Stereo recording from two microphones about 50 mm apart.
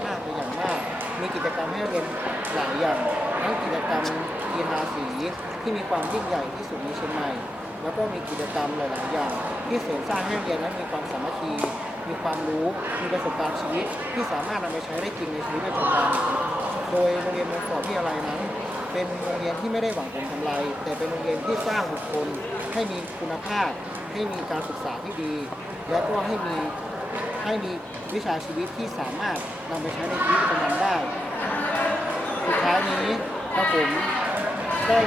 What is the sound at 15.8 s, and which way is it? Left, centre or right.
A man's voice, right.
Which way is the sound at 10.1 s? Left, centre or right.
Centre.